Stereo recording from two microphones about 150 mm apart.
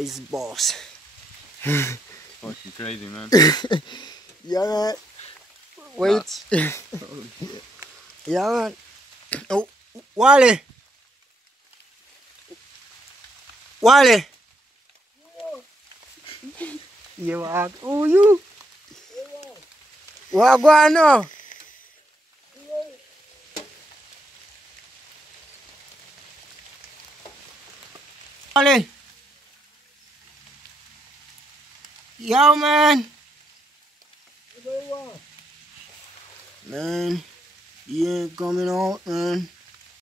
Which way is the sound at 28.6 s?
5° left (ahead or behind).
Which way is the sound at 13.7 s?
Centre (ahead or behind).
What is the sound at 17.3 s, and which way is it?
Speech, 15° right (ahead or behind).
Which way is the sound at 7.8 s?
20° right (ahead or behind).